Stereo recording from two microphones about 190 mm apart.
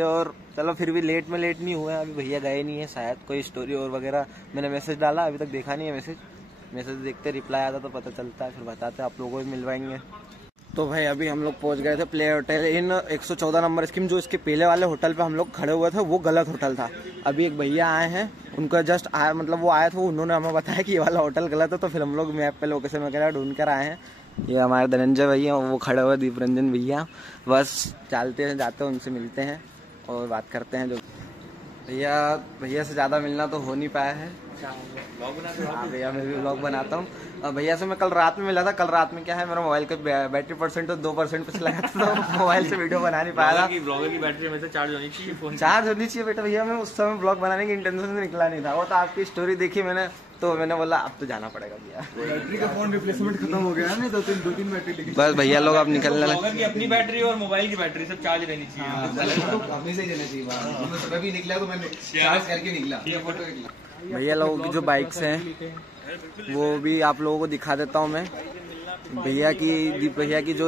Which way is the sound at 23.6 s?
15° right (ahead or behind).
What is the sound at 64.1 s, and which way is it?
Speech, 15° right (ahead or behind).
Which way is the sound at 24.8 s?
5° right (ahead or behind).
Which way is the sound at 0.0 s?
10° right (ahead or behind).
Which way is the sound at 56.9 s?
20° right (ahead or behind).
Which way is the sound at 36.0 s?
5° right (ahead or behind).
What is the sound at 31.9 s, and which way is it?
A man's voice, 5° right (ahead or behind).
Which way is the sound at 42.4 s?
5° right (ahead or behind).